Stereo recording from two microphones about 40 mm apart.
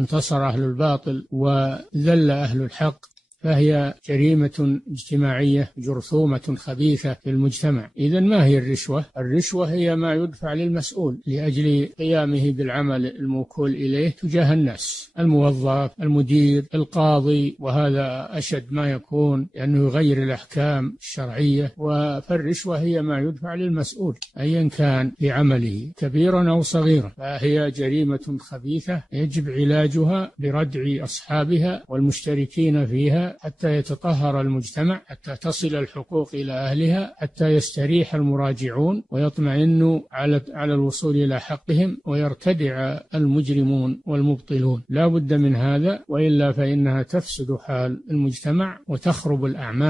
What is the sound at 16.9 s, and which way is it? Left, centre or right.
Speech, centre.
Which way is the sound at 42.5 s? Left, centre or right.
Centre.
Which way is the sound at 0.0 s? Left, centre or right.
Centre.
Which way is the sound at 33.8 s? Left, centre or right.
Centre.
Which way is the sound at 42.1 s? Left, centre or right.
Centre.